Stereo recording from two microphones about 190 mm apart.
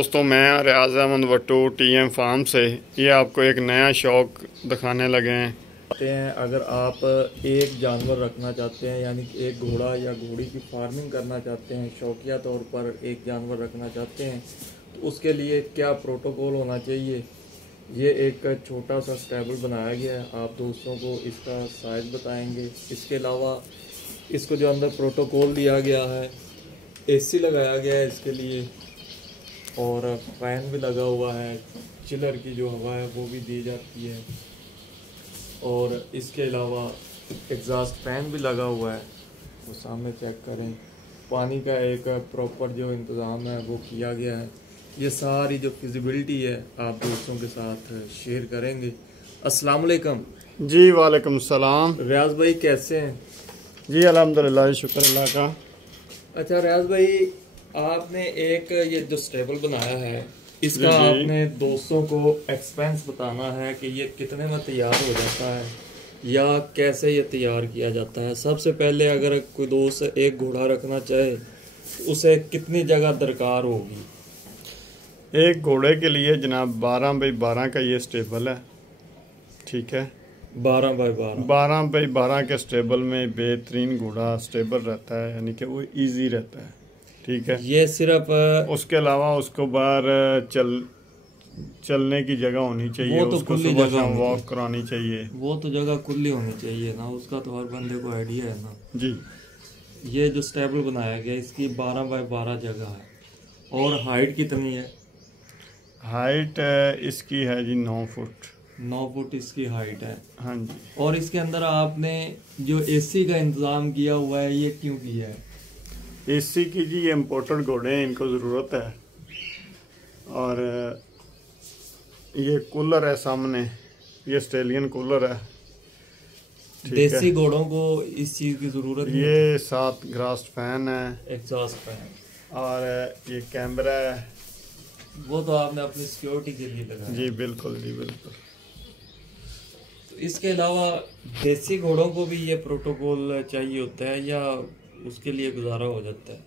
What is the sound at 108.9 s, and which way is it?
Speech, 35° right (ahead or behind).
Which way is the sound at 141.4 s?
40° right (ahead or behind).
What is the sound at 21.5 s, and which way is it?
Speech, 45° left (ahead or behind).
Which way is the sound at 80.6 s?
45° right (ahead or behind).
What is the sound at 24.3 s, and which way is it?
Speech, 45° left (ahead or behind).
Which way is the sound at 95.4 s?
35° right (ahead or behind).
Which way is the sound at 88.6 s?
Centre (ahead or behind).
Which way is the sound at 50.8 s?
20° right (ahead or behind).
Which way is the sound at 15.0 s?
55° left (ahead or behind).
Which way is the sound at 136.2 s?
35° right (ahead or behind).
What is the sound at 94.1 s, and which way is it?
Speech, 5° right (ahead or behind).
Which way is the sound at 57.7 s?
55° left (ahead or behind).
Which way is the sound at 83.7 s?
10° right (ahead or behind).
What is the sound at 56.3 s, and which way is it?
Speech, 55° left (ahead or behind).